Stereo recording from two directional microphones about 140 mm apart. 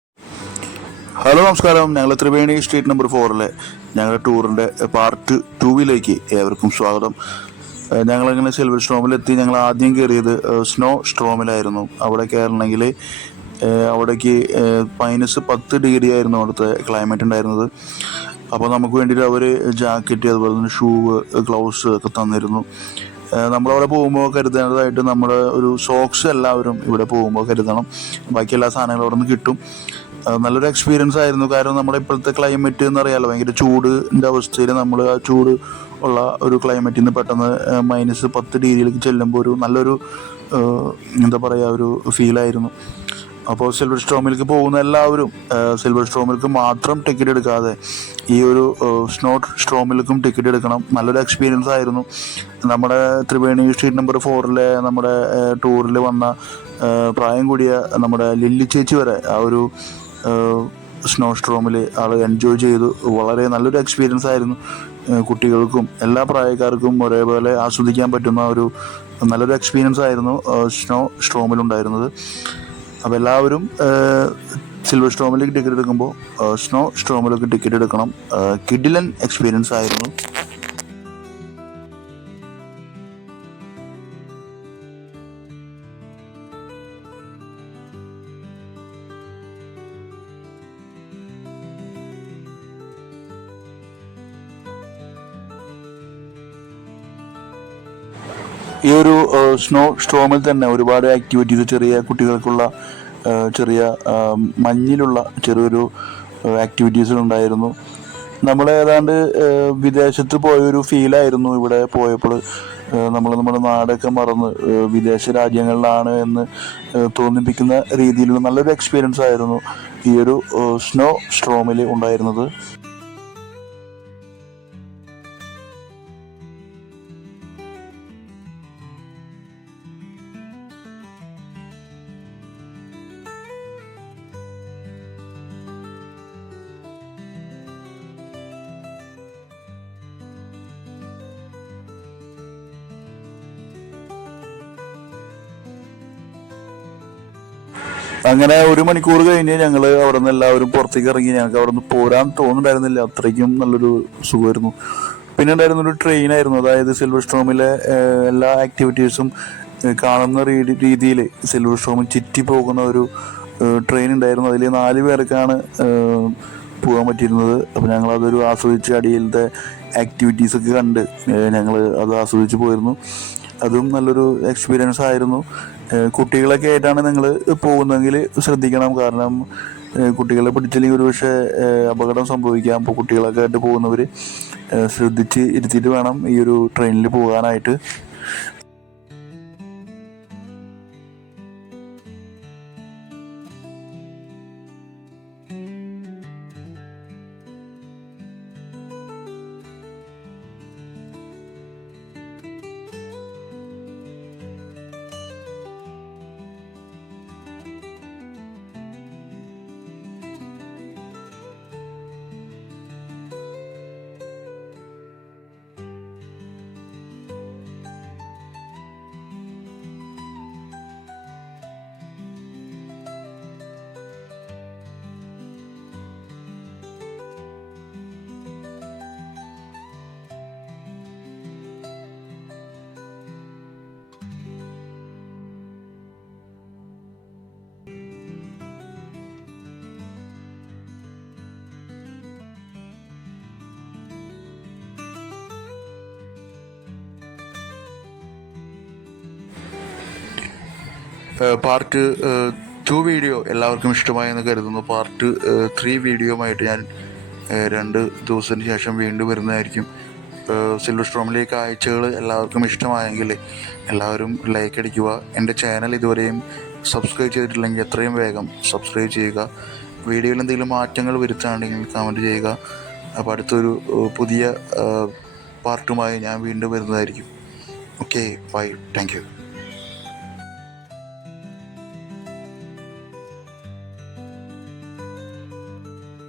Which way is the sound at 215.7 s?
Centre (ahead or behind).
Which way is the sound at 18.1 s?
45° right (ahead or behind).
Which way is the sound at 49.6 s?
45° right (ahead or behind).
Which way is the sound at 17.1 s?
30° right (ahead or behind).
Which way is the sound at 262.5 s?
30° right (ahead or behind).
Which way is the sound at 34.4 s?
40° right (ahead or behind).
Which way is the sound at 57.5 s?
45° right (ahead or behind).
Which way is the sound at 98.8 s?
40° right (ahead or behind).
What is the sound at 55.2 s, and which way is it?
Mantra, 15° right (ahead or behind).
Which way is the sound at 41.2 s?
20° right (ahead or behind).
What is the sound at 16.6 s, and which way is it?
Speech, 45° right (ahead or behind).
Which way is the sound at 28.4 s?
40° right (ahead or behind).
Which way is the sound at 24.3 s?
45° right (ahead or behind).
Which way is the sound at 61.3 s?
40° right (ahead or behind).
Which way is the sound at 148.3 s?
65° right (ahead or behind).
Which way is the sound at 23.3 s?
40° right (ahead or behind).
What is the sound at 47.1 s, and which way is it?
A man's voice, 45° right (ahead or behind).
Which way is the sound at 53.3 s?
35° right (ahead or behind).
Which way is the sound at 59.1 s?
15° right (ahead or behind).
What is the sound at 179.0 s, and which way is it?
Speech, 70° right (ahead or behind).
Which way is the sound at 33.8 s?
45° right (ahead or behind).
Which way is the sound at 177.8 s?
70° right (ahead or behind).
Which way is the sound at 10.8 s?
25° right (ahead or behind).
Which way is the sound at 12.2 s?
45° right (ahead or behind).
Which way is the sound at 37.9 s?
40° right (ahead or behind).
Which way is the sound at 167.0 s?
65° right (ahead or behind).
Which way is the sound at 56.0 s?
25° right (ahead or behind).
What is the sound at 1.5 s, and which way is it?
Speech, 55° right (ahead or behind).